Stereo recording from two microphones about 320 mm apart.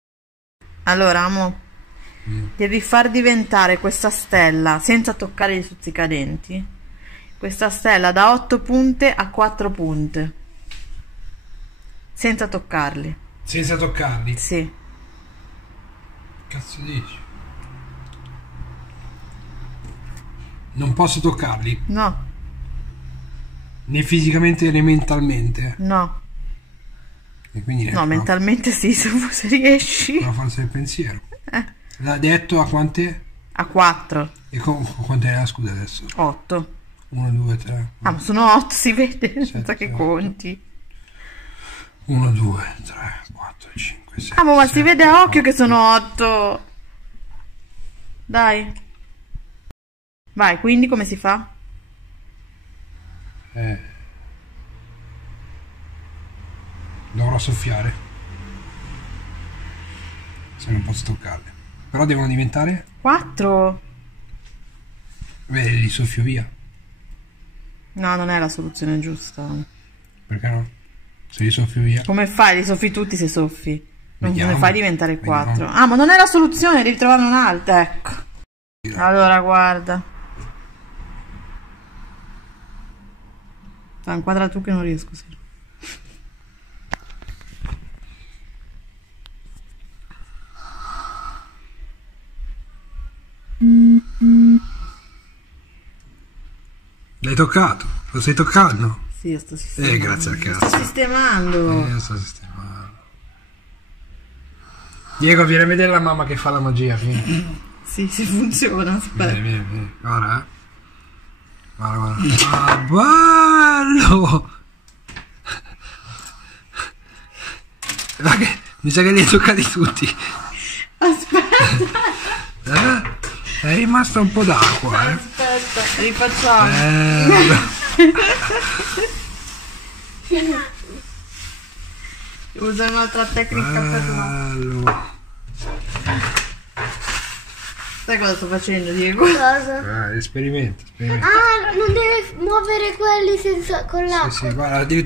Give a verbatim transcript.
Allora, amo, mm. devi far diventare questa stella, senza toccare i stuzzicadenti, questa stella da otto punte a quattro punte, senza toccarli. Senza toccarli? Sì. Cazzo dici? Non posso toccarli? No. Né fisicamente né mentalmente? No. E quindi no, mentalmente sì, se, se riesci. Con la forza del pensiero. Eh. L'ha detto a quante? A quattro. E con, con quante era, scusa adesso? otto. uno, due, tre. Ah, ma sono otto, si vede, senza che conti. uno, due, tre, quattro, cinque, sei. Ah, ma sette, si vede a occhio che sono otto. Dai. Vai, quindi come si fa? Eh. Dovrò soffiare. Se non posso toccarle. Però devono diventare? quattro. Beh, li soffio via. No, non è la soluzione giusta. Perché no? Se li soffio via. Come fai? Li soffi tutti se soffi. Non ne fai diventare quattro. Ah, ma non è la soluzione, devi trovare un'altra. Ecco. Allora, guarda. Dai, inquadra tu che non riesco. Sì. L'hai toccato? Lo stai toccando? Sì, io sto sistemando. Eh, grazie al cazzo. Sto sistemando. Eh, io sto sistemando. Diego, vieni a vedere la mamma che fa la magia. Vieni. Sì, si funziona. Aspetta. Vieni, vieni, vieni. Guarda, eh. Guarda, guarda. Ah, bello! Mi sa che li hai toccati tutti. Aspetta. Eh? È rimasta un po' d'acqua, eh. Aspetta, rifacciamo. Eh, usa un'altra tecnica per là. Sai cosa sto facendo, Diego? Cosa? Eh, esperimento, esperimento. Ah, non deve muovere quelli senza con l'acqua. Sì, sì, guarda,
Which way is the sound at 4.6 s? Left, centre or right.
Centre.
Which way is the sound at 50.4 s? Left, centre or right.
Centre.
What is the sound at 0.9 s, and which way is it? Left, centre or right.
A woman's voice, centre.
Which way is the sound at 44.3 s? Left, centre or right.
Centre.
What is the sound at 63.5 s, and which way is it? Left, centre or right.
Speech, right.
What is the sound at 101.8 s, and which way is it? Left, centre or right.
Speech, centre.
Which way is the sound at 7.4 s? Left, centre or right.
Centre.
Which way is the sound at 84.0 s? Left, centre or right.
Centre.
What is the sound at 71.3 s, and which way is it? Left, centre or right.
Speech, left.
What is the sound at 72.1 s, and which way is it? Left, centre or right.
Speech, centre.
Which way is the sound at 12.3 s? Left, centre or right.
Centre.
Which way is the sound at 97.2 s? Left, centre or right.
Centre.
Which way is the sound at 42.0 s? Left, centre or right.
Left.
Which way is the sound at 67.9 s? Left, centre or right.
Centre.